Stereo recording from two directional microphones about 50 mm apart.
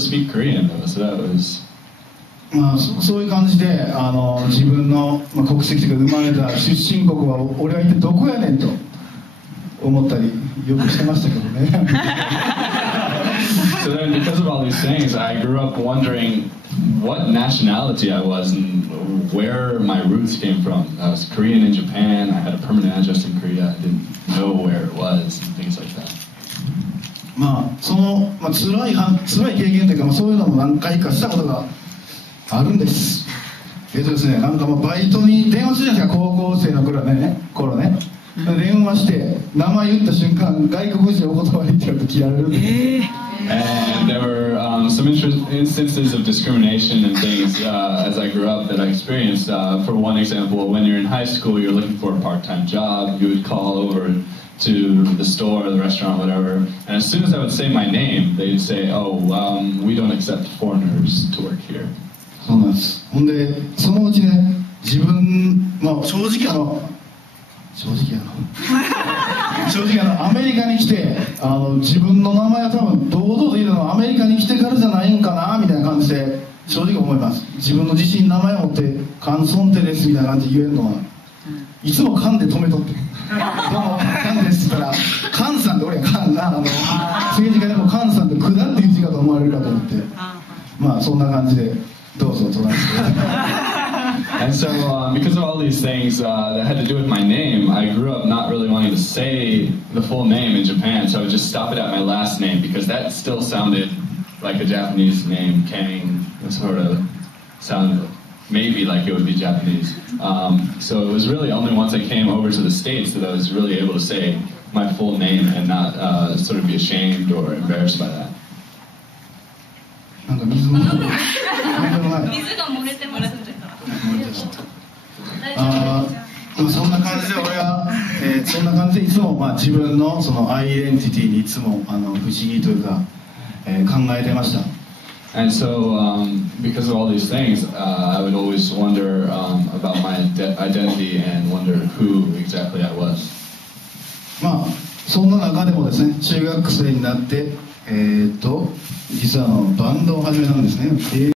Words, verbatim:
speak Korean, so that was...まあ、そ, そういう感じであの自分の、まあ、国籍とか生まれた出身国は俺は一体どこやねんと思ったりよくしてましたけどね。So then, because of all these things, I grew up wondering what nationality I was and where my roots came from. I was Korean in Japan. I had a permanent address in Korea. I didn't know where it was and things like that. まあその、まあ、辛い辛い経験というか、まあ、そういうのも何回かしたことがあるんです。えっとですね、なんかまあバイトに電話するじゃないですか、高校生の頃ね、頃ね。電話して名前言った瞬間、外国人お断りって言うと切られるんです。And there were um, some instances of discrimination and things uh, as I grew up that I experienced. Uh, for one example, when you're in high school, you're looking for a part-time job. You would call over to the store or the restaurant, whatever. And as soon as I would say my name, they'd say, "Oh, um, we don't accept foreigners to work here." そうなんです。ほんでそのうちね、自分まあ正直あの正直あの正直あのアメリカに来てあの自分の名前は多分堂々と言うのはアメリカに来てからじゃないんかなみたいな感じで正直思います。自分の自信名前を持ってカンソンテですみたいな感じで言えるのはいつもカンで止めとってどうもカンですって言ったらカンさんで俺はカンなあの政治家でもカンさんって下っていう字かと思われるかと思ってまあそんな感じでどうぞトランスで。And so, uh, because of all these things uh, that had to do with my name, I grew up not really wanting to say the full name in Japan, so I would just stop it at my last name because that still sounded like a Japanese name. Kang sort of sounded maybe like it would be Japanese. Um, so it was really only once I came over to the States that I was really able to say my full name and not uh, sort of be ashamed or embarrassed by that. なんか水も水が漏れてますんで。ああ、そんな感じで俺は、えー、そんな感じでいつも、まあ、自分のそのアイデンティティにいつもあの不思議というか、えー、考えてました。And so, um, because of all these things, uh, I would always wonder um, about my identity and wonder who exactly I was. まあそんな中でもですね、中学生になって、えー、っと実はあのバンドを始めたんですね。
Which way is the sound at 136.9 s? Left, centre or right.
Right.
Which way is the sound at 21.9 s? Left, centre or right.
Centre.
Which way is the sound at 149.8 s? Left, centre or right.
Centre.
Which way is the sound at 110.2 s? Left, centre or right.
Right.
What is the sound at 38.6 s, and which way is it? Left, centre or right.
A man's voice, right.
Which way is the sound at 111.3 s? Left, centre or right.
Right.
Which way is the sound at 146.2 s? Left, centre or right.
Centre.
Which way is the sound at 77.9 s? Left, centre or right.
Centre.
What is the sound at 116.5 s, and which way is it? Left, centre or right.
A man's voice, centre.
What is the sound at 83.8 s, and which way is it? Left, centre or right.
Speech, centre.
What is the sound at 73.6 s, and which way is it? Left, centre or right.
A man's voice, centre.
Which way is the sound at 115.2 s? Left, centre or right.
Centre.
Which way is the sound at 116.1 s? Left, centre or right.
Right.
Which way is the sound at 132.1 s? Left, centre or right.
Centre.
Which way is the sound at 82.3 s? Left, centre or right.
Right.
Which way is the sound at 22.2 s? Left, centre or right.
Right.